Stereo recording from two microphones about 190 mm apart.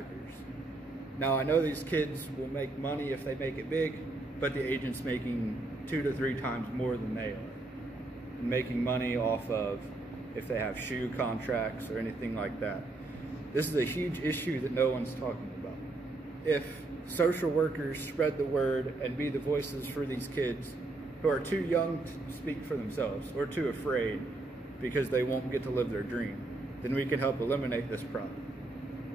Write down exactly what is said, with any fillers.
Now, I know these kids will make money if they make it big, but the agent's making two to three times more than they are. And making money off of if they have shoe contracts or anything like that. This is a huge issue that no one's talking about. If social workers spread the word and be the voices for these kids who are too young to speak for themselves or too afraid because they won't get to live their dream, then we can help eliminate this problem.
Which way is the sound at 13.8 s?
10° left (ahead or behind).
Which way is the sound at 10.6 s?
10° left (ahead or behind).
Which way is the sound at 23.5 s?
5° left (ahead or behind).